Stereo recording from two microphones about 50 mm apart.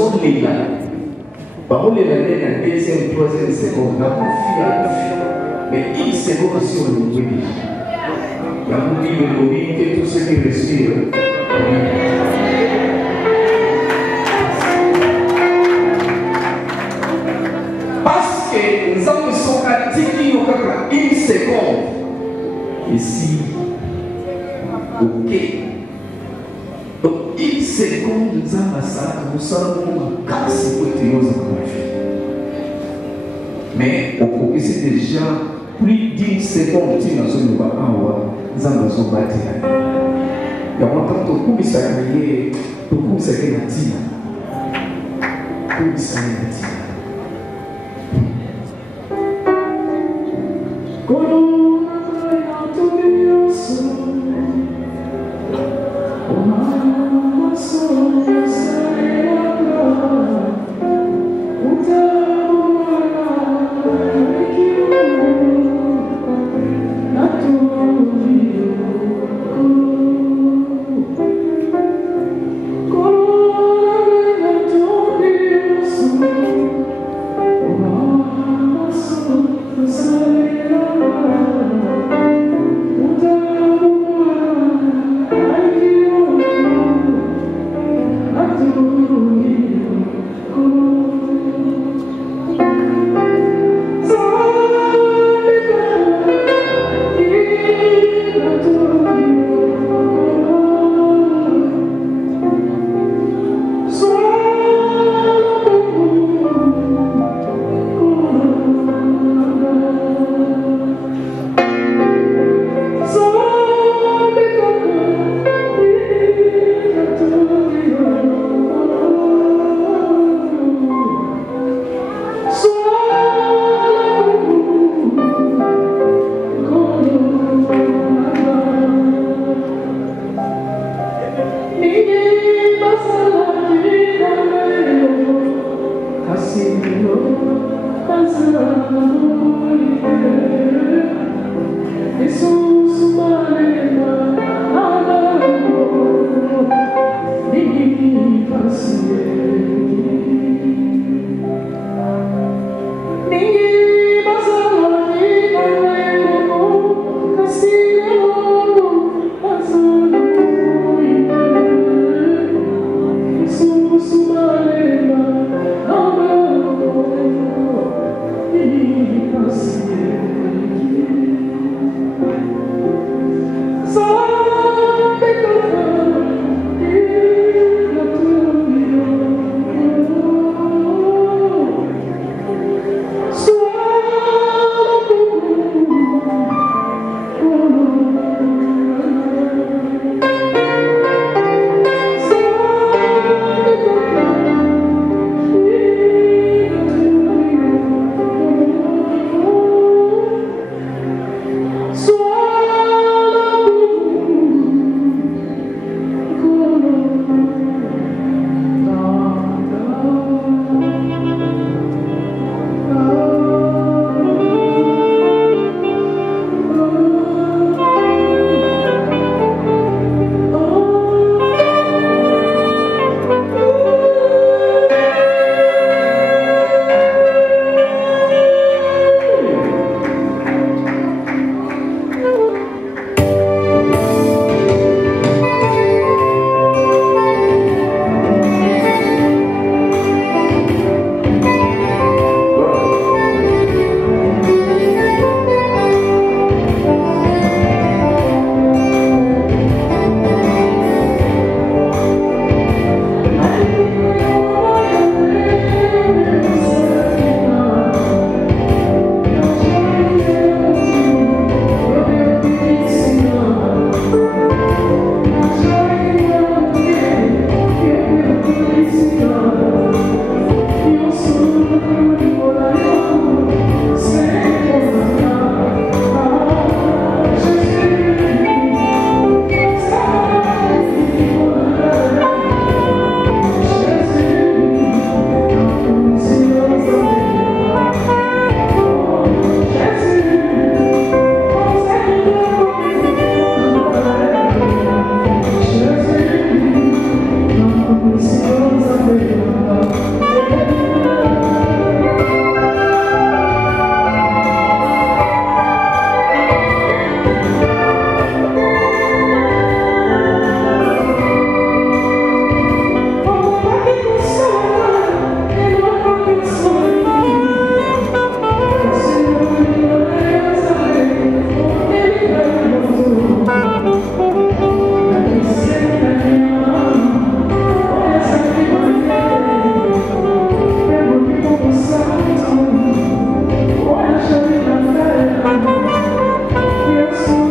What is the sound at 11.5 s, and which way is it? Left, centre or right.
Music, centre.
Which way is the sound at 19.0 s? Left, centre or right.
Left.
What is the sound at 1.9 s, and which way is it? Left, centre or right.
Speech, centre.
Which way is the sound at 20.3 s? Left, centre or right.
Centre.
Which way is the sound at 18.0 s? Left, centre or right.
Centre.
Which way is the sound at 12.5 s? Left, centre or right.
Centre.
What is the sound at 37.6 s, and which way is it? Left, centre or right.
Music, centre.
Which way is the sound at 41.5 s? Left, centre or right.
Centre.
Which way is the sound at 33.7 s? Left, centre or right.
Centre.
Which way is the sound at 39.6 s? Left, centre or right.
Centre.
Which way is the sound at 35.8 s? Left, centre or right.
Centre.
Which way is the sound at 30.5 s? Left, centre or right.
Centre.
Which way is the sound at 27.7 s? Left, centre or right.
Centre.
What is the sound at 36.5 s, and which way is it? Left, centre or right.
A man's voice, centre.